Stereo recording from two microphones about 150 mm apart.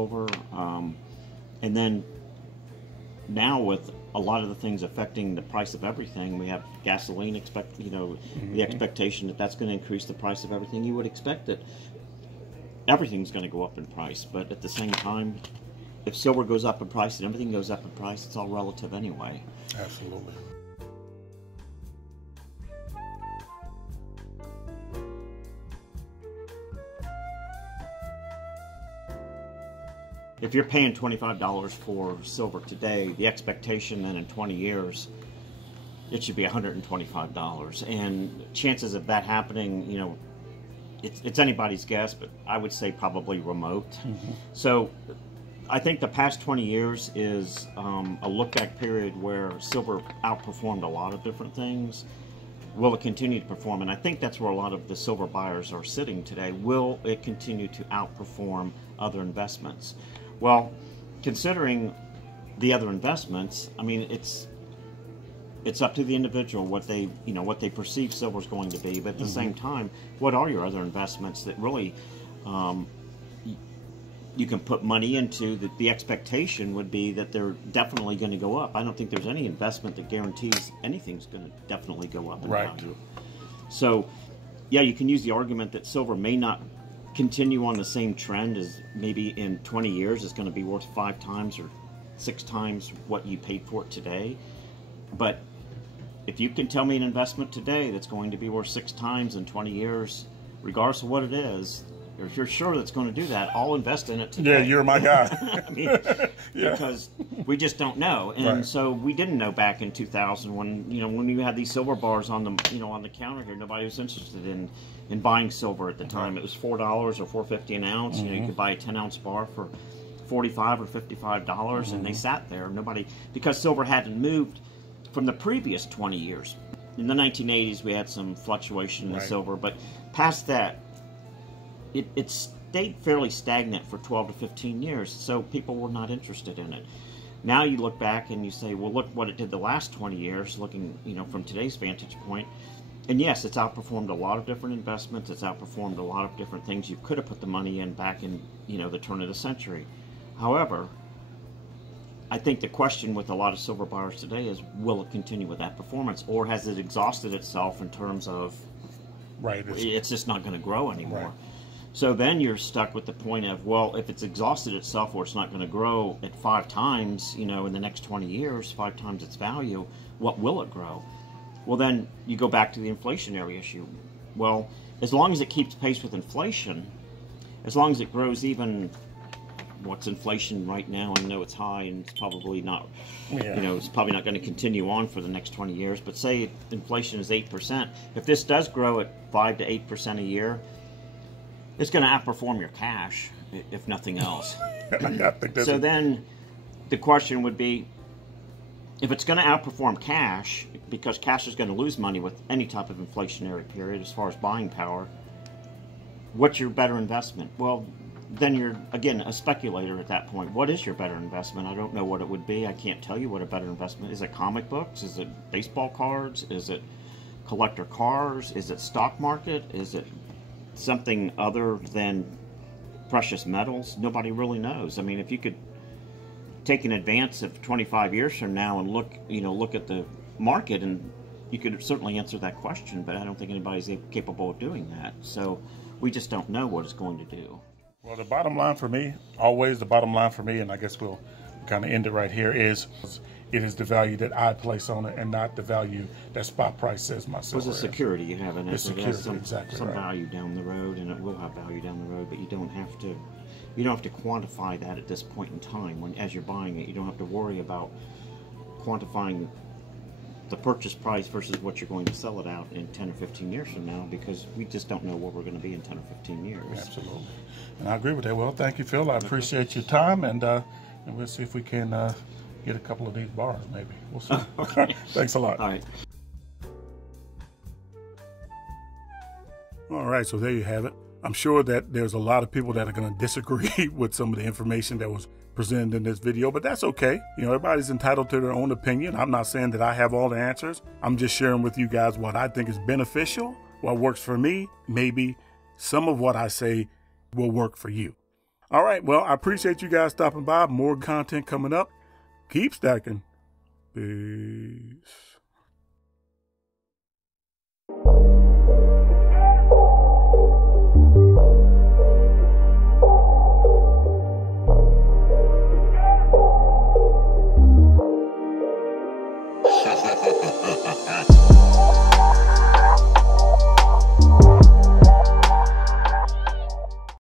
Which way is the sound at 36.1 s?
35° left (ahead or behind).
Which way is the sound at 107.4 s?
30° left (ahead or behind).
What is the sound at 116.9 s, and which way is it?
Speech, 30° left (ahead or behind).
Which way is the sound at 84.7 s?
30° left (ahead or behind).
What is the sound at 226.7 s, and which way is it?
Speech, 30° left (ahead or behind).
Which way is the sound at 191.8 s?
30° left (ahead or behind).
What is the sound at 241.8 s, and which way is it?
Speech, 40° right (ahead or behind).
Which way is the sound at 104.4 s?
55° right (ahead or behind).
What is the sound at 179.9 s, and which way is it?
Speech, 30° left (ahead or behind).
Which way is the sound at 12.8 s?
40° left (ahead or behind).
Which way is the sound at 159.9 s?
35° left (ahead or behind).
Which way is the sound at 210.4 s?
30° left (ahead or behind).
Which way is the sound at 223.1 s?
30° left (ahead or behind).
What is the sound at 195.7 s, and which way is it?
Speech, 30° left (ahead or behind).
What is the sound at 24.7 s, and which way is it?
Music, centre (ahead or behind).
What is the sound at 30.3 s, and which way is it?
Speech, 35° left (ahead or behind).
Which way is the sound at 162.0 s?
35° left (ahead or behind).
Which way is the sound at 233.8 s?
35° left (ahead or behind).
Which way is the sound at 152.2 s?
30° left (ahead or behind).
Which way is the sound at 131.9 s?
30° left (ahead or behind).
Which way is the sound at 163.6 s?
30° left (ahead or behind).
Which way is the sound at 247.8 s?
30° left (ahead or behind).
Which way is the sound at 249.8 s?
30° left (ahead or behind).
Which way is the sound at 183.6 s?
35° left (ahead or behind).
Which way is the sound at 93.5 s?
35° left (ahead or behind).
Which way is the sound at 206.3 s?
30° left (ahead or behind).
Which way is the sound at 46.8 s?
35° left (ahead or behind).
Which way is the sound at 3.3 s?
35° left (ahead or behind).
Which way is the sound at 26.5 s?
Centre (ahead or behind).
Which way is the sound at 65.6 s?
35° left (ahead or behind).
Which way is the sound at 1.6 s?
35° left (ahead or behind).